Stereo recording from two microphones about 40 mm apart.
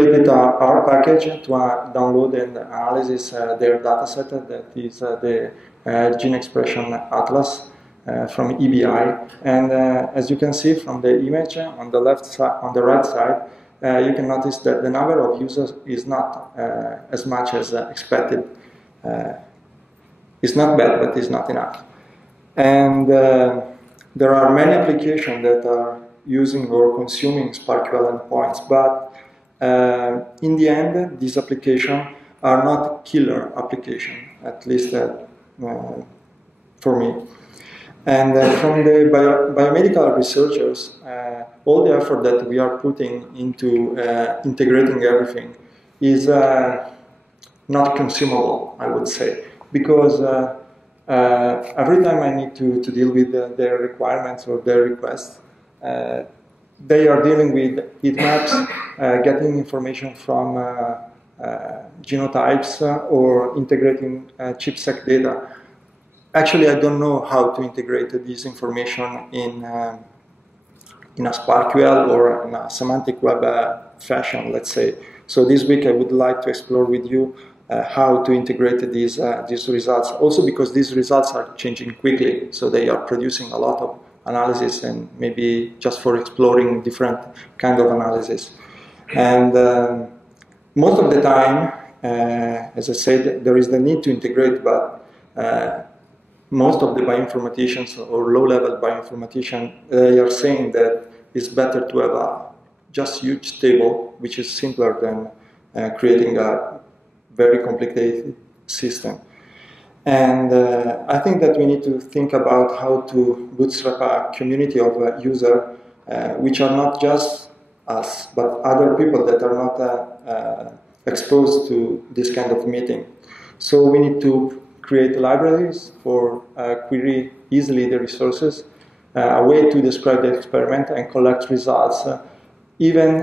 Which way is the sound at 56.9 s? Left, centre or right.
Centre.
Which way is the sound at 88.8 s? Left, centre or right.
Centre.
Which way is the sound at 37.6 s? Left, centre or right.
Centre.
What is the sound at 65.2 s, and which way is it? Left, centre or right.
Speech, right.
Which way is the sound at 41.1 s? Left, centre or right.
Centre.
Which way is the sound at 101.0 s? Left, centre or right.
Right.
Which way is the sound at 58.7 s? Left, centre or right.
Right.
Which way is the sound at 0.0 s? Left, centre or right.
Centre.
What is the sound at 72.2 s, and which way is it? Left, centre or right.
Speech, centre.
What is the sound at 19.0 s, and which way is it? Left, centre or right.
Speech, centre.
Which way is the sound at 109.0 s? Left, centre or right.
Centre.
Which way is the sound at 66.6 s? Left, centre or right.
Centre.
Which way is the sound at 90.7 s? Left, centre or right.
Centre.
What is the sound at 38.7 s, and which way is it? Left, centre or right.
Speech, centre.